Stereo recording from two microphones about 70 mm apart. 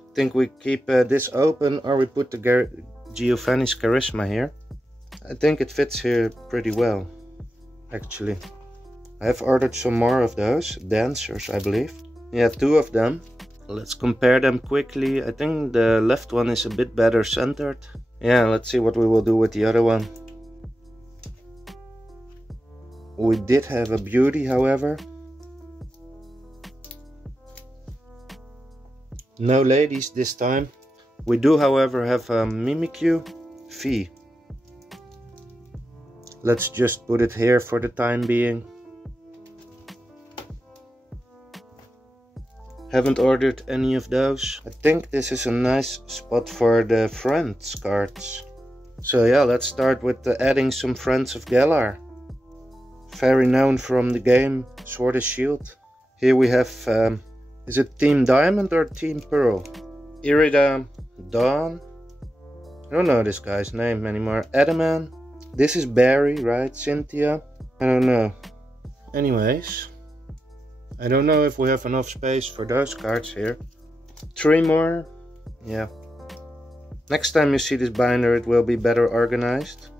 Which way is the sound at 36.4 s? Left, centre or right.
Right.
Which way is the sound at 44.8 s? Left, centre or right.
Right.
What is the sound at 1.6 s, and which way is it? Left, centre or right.
Speech, right.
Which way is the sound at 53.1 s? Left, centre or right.
Centre.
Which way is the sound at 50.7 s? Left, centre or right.
Centre.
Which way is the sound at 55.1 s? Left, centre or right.
Centre.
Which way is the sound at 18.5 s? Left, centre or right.
Centre.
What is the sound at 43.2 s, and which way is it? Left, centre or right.
Speech, centre.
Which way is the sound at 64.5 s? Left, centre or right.
Centre.